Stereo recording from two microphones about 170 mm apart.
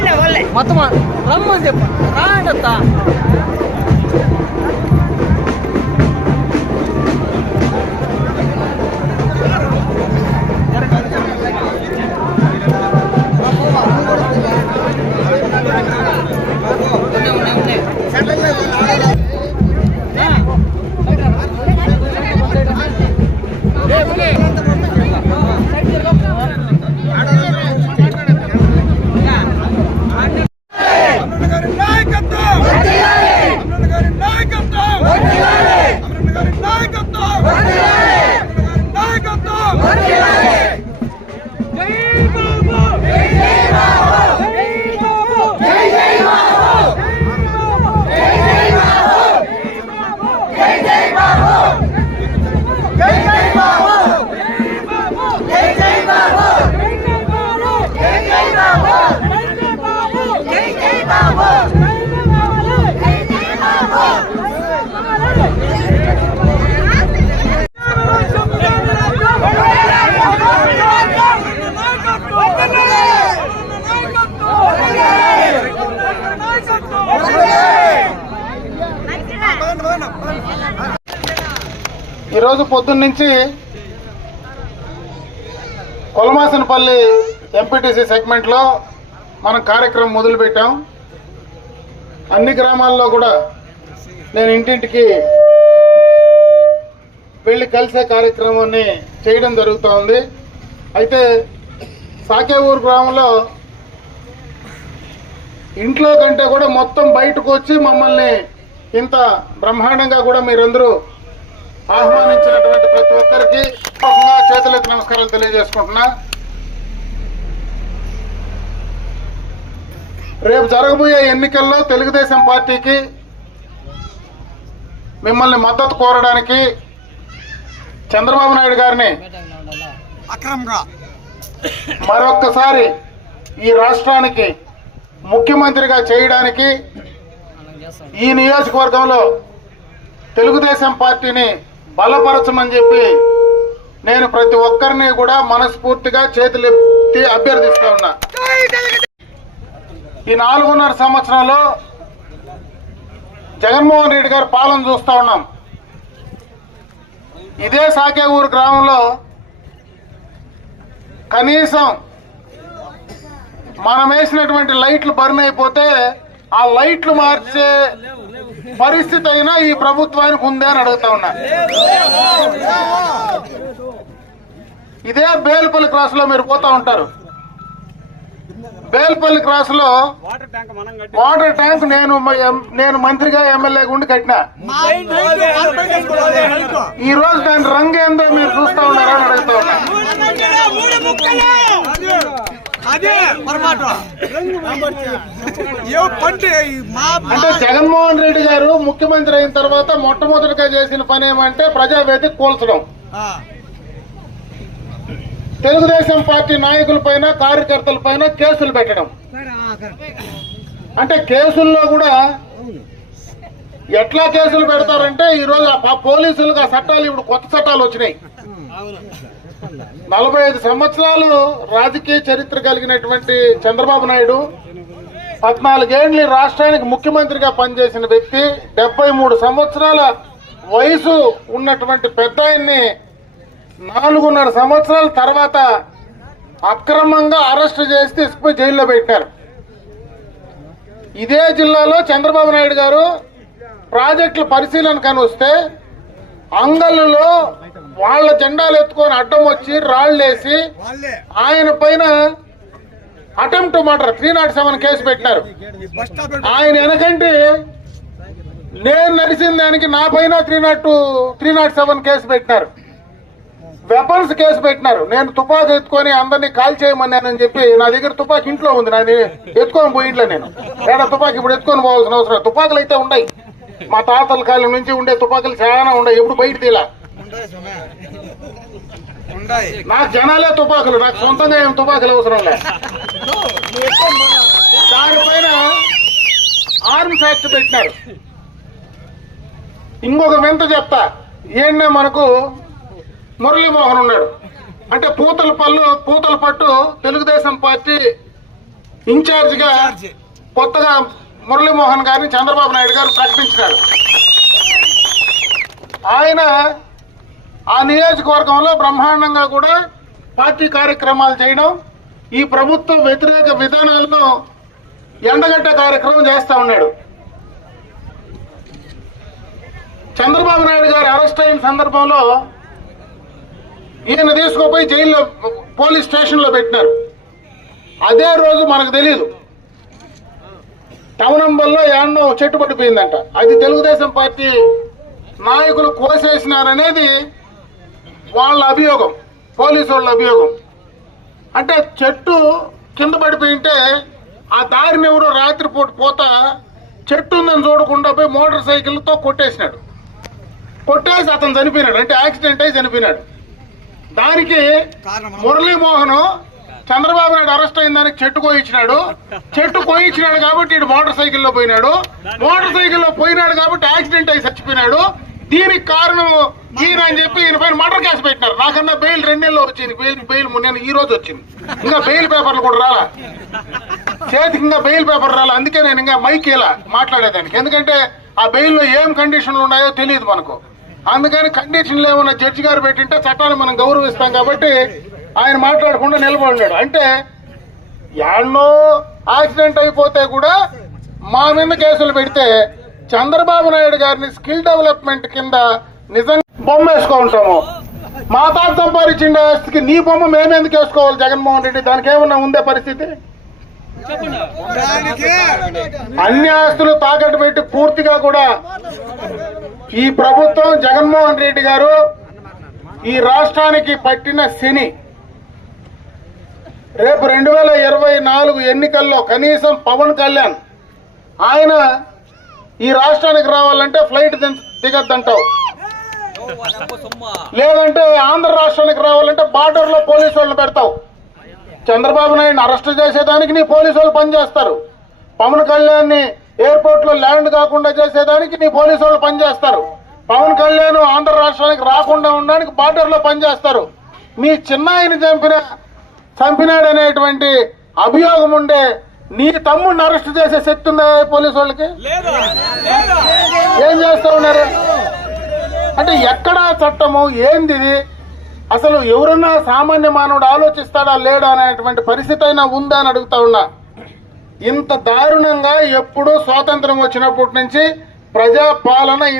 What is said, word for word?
మొత్తం రమ్మని చెప్ప రాండత్తా ఈరోజు పొద్దున్న నుంచి కొలమాసనపల్లి ఎంపీటీసీ సెగ్మెంట్లో మనం కార్యక్రమం మొదలుపెట్టాం. అన్ని గ్రామాల్లో కూడా నేను ఇంటింటికి వెళ్ళి కలిసే కార్యక్రమాన్ని చేయడం జరుగుతోంది. అయితే సాకేఊరు గ్రామంలో ఇంట్లో కంటే కూడా మొత్తం బయటకు వచ్చి మమ్మల్ని ఇంత బ్రహ్మాండంగా కూడా మీరందరూ ఆహ్వానించినటువంటి ప్రతి ఒక్కరికి చేతులెత్తి నమస్కారాలు తెలియజేసుకుంటున్నా. రేపు జరగబోయే ఎన్నికల్లో తెలుగుదేశం పార్టీకి మిమ్మల్ని మద్దతు కోరడానికి చంద్రబాబు నాయుడు గారిని అక్రమంగా మరొక్కసారి ఈ రాష్ట్రానికి ముఖ్యమంత్రిగా చేయడానికి ఈ నియోజకవర్గంలో తెలుగుదేశం పార్టీని బలపరచమని చెప్పి నేను ప్రతి ఒక్కరిని కూడా మనస్ఫూర్తిగా చేతులెత్తి అభ్యర్థిస్తా ఉన్నా. ఈ నాలుగున్నర సంవత్సరంలో జగన్మోహన్ రెడ్డి గారి పాలన చూస్తా ఉన్నాం. ఇదే సాకేఊరు గ్రామంలో కనీసం మనం వేసినటువంటి లైట్లు బర్న్ అయిపోతే ఆ లైట్లు మార్చే పరిస్థితి అయినా ఈ ప్రభుత్వానికి ఉంది అని అడుగుతా ఉన్నా. ఇదే బేల్పల్లి క్రాస్ లో మీరు పోతా ఉంటారు. బేల్పల్లి క్రాస్ లో వాటర్ ట్యాంక్ నేను నేను మంత్రిగా ఎమ్మెల్యేగా ఉండి కట్టినా. ఈ రోజు దాని రంగు ఏందో మీరు చూస్తా ఉన్నారా అని అడుగుతా ఉన్నా. అంటే జగన్మోహన్ రెడ్డి గారు ముఖ్యమంత్రి అయిన తర్వాత మొట్టమొదటిగా చేసిన పని ఏమంటే ప్రజావేదిక కూల్చడం. తెలుగుదేశం పార్టీ నాయకుల పైన కార్యకర్తల పైన కేసులు పెట్టడం. అంటే కేసుల్లో కూడా ఎట్లా కేసులు పెడతారంటే ఈ రోజు ఆ పోలీసులకు ఆ చట్టాలు ఇప్పుడు కొత్త చట్టాలు వచ్చినాయి. నలభై ఐదు సంవత్సరాలు రాజకీయ చరిత్ర కలిగినటువంటి చంద్రబాబు నాయుడు పద్నాలుగేళ్లు రాష్ట్రానికి ముఖ్యమంత్రిగా పనిచేసిన వ్యక్తి, డెబ్బై మూడు సంవత్సరాల వయసు ఉన్నటువంటి పెద్ద ఆయన్ని నాలుగున్నర సంవత్సరాల తర్వాత అక్రమంగా అరెస్టు చేసి తీసుకుపోయి జైల్లో పెట్టారు. ఇదే జిల్లాలో చంద్రబాబు నాయుడు గారు ప్రాజెక్టుల పరిశీలన కానీ వస్తే అంగళ్ళలో వాళ్ళ జెండాలు ఎత్తుకొని అడ్డం వచ్చి రాళ్లేసి ఆయన పైన attempt murder three not seven case పెట్టినారు. ఆయన వెనకంటే నేను నడిచిన దానికి నా పైన three not two three not seven case పెట్టినారు. వెపన్స్ కేసు పెట్టినారు. నేను తుపాకీ ఎత్తుకొని అందరినీ కాల్ చేయమన్నానని చెప్పి నా దగ్గర తుపాకీ ఇంట్లో ఉంది. నేను ఎత్తుకొని పోయింట్లే. నేను ఏడా తుపాకీ ఇప్పుడు ఎత్తుకొని పోవాల్సిన అవసరం. తుపాకులు అయితే ఉన్నాయి. మా తాతల కాలం నుంచి ఉండే తుపాకులు చాలా ఉన్నాయి. ఎప్పుడు బయట తీలా. నాకు జనాలే తుపాకులు. నాకు సొంతంగా ఏం తుపాకులు అవసరం లే. దానిపైన ఆర్మ్స్ యాక్ట్ పెట్టినారు. ఇంకొక వింత చెప్తా. ఏంటనే మనకు మురళీమోహన్ ఉన్నాడు. అంటే పూతల పళ్ళు పూతల పట్టు తెలుగుదేశం పార్టీ ఇన్ఛార్జ్ గా కొత్తగా మురళీమోహన్ గారిని చంద్రబాబు నాయుడు గారు ప్రకటించినారు. ఆయన ఆ నియోజకవర్గంలో బ్రహ్మాండంగా కూడా పార్టీ కార్యక్రమాలు చేయడం, ఈ ప్రభుత్వ వ్యతిరేక విధానాలను ఎండగట్టే కార్యక్రమం చేస్తా ఉన్నాడు. చంద్రబాబు నాయుడు గారు అరెస్ట్ అయిన సందర్భంలో ఈయన తీసుకుపోయి జైల్లో పోలీస్ స్టేషన్ లో పెట్టినారు. అదే రోజు మనకు తెలియదు టౌనంబల్లో యాన్నో చెట్టు పట్టిపోయిందంట. అది తెలుగుదేశం పార్టీ నాయకులు కోసేసినారనేది వాళ్ళ అభియోగం, పోలీసు వాళ్ళ అభియోగం. అంటే చెట్టు కింద పడిపోయింటే ఆ దారిని ఎవరో రాత్రిపూట పోతా చెట్టు ఉందని చూడకుండా పోయి మోటార్ సైకిల్తో కొట్టేసినాడు. కొట్టేసి అతను చనిపోయినాడు. అంటే యాక్సిడెంట్ అయి చనిపోయినాడు. దానికి మురళీమోహన్ చంద్రబాబు నాయుడు అరెస్ట్ అయిన దానికి చెట్టు కోయించినాడు. చెట్టు కోయించినాడు కాబట్టి ఇటు మోటార్ సైకిల్లో పోయినాడు. మోటార్ సైకిల్లో పోయినాడు కాబట్టి యాక్సిడెంట్ అయి చచ్చిపోయినాడు. దీనికి కారణం ఈయన అని చెప్పి ఈయన పైన మర్డర్ కేసు పెట్టినారు. నాకన్నా బెయిల్ రెండేళ్ళు వచ్చింది. బెయిల్ బెయిల్ నేను ఈ రోజు వచ్చింది. ఇంకా బెయిల్ పేపర్లు కూడా రాలా చేతికి. ఇంకా బెయిల్ పేపర్ రాలా. అందుకే నేను ఇంకా మైక్ ఇలా మాట్లాడేదానికి. ఎందుకంటే ఆ బెయిల్లో ఏం కండిషన్లు ఉన్నాయో తెలియదు మనకు. అందుకని కండిషన్లు ఏమన్నా జడ్జి గారు పెట్టింటే చట్టాన్ని మనం గౌరవిస్తాం కాబట్టి ఆయన మాట్లాడకుండా నిలబడ్డాడు. అంటే ఎన్నో యాక్సిడెంట్ అయిపోతే కూడా మా మీద కేసులు పెడితే చంద్రబాబు నాయుడు గారిని స్కిల్ డెవలప్మెంట్ కింద నిజంగా బొమ్మ వేసుకుంటాము. మా తాత సంపాదించిన ఆస్తికి నీ బొమ్మ మేమెందుకు వేసుకోవాలి జగన్మోహన్ రెడ్డి? దానికి ఏమన్నా ఉందే పరిస్థితి? అన్ని ఆస్తులు తాకట్టు పెట్టి పూర్తిగా కూడా ఈ ప్రభుత్వం జగన్మోహన్ రెడ్డి గారు ఈ రాష్ట్రానికి పట్టిన శని. రేపు రెండు వేల ఇరవై నాలుగు ఎన్నికల్లో కనీసం పవన్ కళ్యాణ్ ఆయన ఈ రాష్ట్రానికి రావాలంటే ఫ్లైట్ దిగద్దంటావు, లేదంటే ఆంధ్ర రాష్ట్రానికి రావాలంటే బార్డర్ లో పోలీసు వాళ్ళని పెడతావు. చంద్రబాబు నాయుడు అరెస్ట్ చేసేదానికి నీ పోలీసు వాళ్ళు పనిచేస్తారు. పవన్ కళ్యాణ్ ని ఎయిర్పోర్ట్ లో ల్యాండ్ కాకుండా చేసేదానికి నీ పోలీసు వాళ్ళు పనిచేస్తారు. పవన్ కళ్యాణ్ ఆంధ్ర రాష్ట్రానికి రాకుండా ఉండడానికి బార్డర్ లో పనిచేస్తారు. మీ చిన్నాయిని చంపిన చంపినాడనేటువంటి అభియోగం ఉండే నీ తమ్ముడిని అరెస్ట్ చేసే శక్తి ఉందా పోలీసు వాళ్ళకి? ఏం చేస్తా ఉన్నారు అంటే ఎక్కడా చట్టము ఏంది? అసలు ఎవరన్నా సామాన్య మానవుడు ఆలోచిస్తాడా లేడా అనేటువంటి పరిస్థితి అయినా ఉందా అని అడుగుతా ఉన్నా. ఇంత దారుణంగా ఎప్పుడు స్వాతంత్రం వచ్చినప్పటి నుంచి ప్రజాపాలన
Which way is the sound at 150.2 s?
35° left (ahead or behind).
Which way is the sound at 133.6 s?
50° left (ahead or behind).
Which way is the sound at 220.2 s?
40° left (ahead or behind).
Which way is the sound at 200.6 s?
40° left (ahead or behind).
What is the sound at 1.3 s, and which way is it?
Speech, 25° right (ahead or behind).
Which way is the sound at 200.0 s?
90° left.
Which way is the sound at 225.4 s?
30° left (ahead or behind).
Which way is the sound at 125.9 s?
40° left (ahead or behind).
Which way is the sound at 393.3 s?
30° right (ahead or behind).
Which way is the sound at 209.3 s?
60° right (ahead or behind).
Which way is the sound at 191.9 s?
35° left (ahead or behind).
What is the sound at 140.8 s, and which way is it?
A man's voice, 40° left (ahead or behind).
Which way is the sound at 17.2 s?
55° right (ahead or behind).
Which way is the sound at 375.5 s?
40° left (ahead or behind).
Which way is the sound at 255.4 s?
30° right (ahead or behind).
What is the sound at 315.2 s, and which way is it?
A man's voice, 35° left (ahead or behind).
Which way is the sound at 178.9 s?
30° left (ahead or behind).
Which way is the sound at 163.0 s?
55° left (ahead or behind).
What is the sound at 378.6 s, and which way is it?
A man's voice, 40° left (ahead or behind).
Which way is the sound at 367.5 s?
45° left (ahead or behind).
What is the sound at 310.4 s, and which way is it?
A man's voice, 45° left (ahead or behind).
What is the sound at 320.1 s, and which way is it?
A man's voice, 35° left (ahead or behind).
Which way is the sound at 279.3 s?
45° left (ahead or behind).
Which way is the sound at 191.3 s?
40° right (ahead or behind).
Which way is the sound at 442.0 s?
10° left (ahead or behind).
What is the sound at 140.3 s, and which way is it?
Speech, 45° left (ahead or behind).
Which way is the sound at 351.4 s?
45° left (ahead or behind).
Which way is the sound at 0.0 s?
45° right (ahead or behind).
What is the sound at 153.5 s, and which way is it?
A man's voice, 35° left (ahead or behind).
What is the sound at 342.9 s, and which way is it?
A man's voice, 35° left (ahead or behind).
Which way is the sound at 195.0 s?
20° left (ahead or behind).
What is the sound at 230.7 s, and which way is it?
Speech, 25° left (ahead or behind).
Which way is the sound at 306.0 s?
30° left (ahead or behind).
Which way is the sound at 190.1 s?
35° right (ahead or behind).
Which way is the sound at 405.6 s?
Centre (ahead or behind).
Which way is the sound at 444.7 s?
25° left (ahead or behind).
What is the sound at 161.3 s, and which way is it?
Speech, 30° left (ahead or behind).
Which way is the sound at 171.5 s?
45° left (ahead or behind).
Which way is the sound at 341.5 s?
35° left (ahead or behind).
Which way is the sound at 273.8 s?
35° right (ahead or behind).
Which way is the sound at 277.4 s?
50° left (ahead or behind).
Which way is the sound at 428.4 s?
15° left (ahead or behind).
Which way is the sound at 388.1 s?
40° left (ahead or behind).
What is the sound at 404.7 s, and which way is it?
Speech, 65° left (ahead or behind).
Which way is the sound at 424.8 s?
45° left (ahead or behind).